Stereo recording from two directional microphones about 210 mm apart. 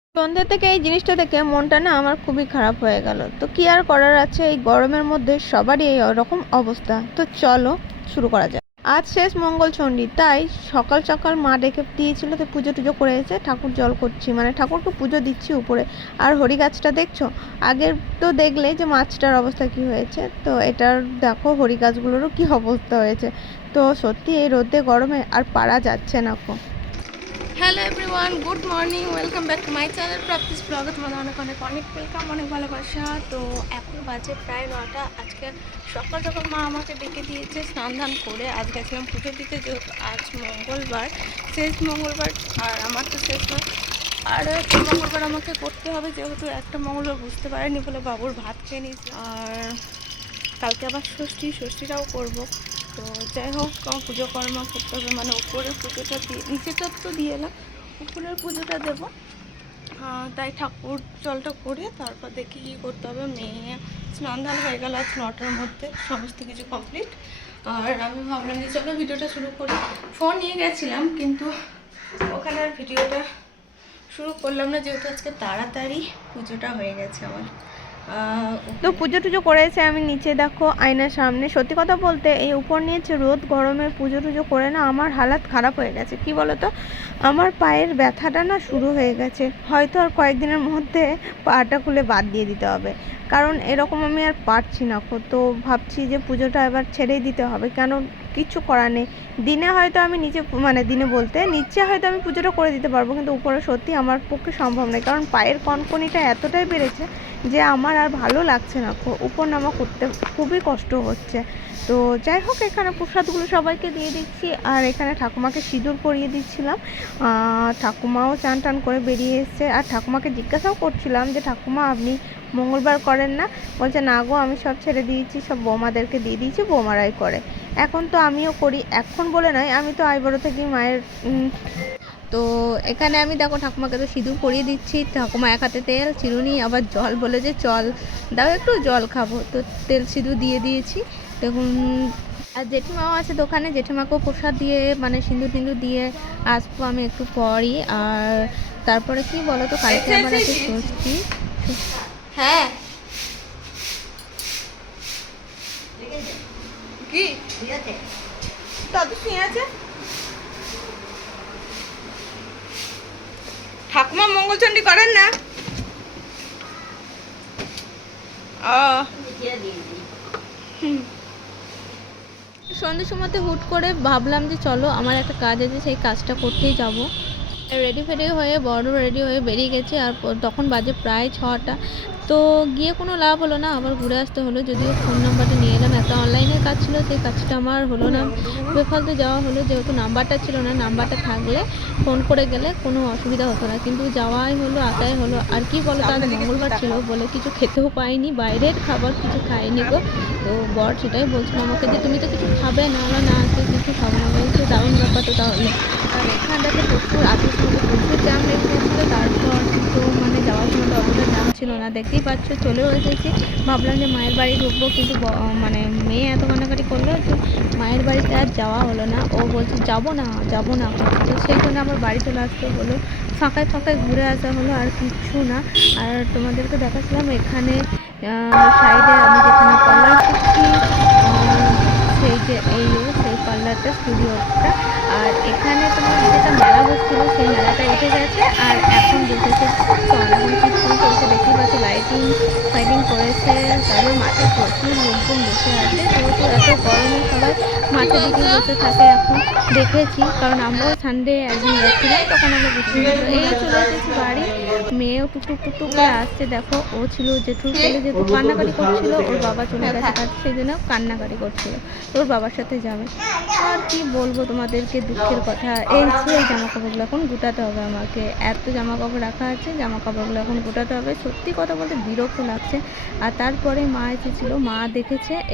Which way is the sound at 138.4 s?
10° left (ahead or behind).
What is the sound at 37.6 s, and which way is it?
A woman's voice, centre (ahead or behind).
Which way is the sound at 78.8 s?
10° left (ahead or behind).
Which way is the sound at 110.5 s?
15° left (ahead or behind).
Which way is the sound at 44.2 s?
10° right (ahead or behind).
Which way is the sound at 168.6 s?
5° right (ahead or behind).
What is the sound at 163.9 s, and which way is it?
A woman's voice, 5° right (ahead or behind).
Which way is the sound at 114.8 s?
10° left (ahead or behind).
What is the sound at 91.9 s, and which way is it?
Speech, 15° left (ahead or behind).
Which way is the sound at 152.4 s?
Centre (ahead or behind).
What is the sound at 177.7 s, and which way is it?
Speech, 20° left (ahead or behind).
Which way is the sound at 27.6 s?
Centre (ahead or behind).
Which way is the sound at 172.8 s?
15° left (ahead or behind).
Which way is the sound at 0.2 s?
20° left (ahead or behind).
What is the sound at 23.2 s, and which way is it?
Speech, 20° left (ahead or behind).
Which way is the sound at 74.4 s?
10° right (ahead or behind).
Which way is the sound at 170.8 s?
5° right (ahead or behind).